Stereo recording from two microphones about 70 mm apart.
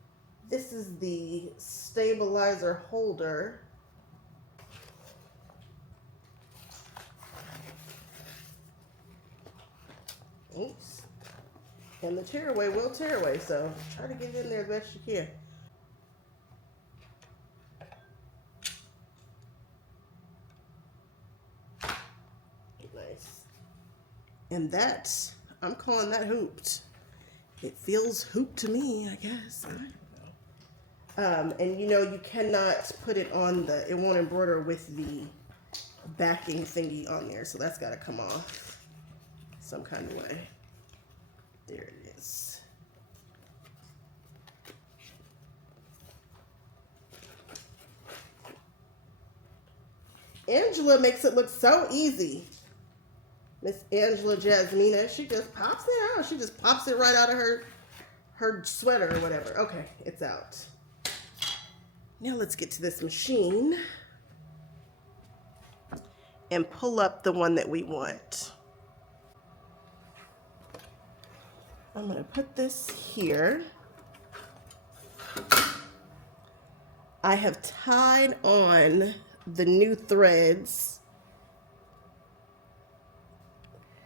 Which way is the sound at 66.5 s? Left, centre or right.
Centre.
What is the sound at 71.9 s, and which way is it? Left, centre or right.
Speech, right.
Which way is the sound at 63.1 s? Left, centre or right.
Left.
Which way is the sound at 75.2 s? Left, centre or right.
Centre.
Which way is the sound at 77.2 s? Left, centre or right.
Right.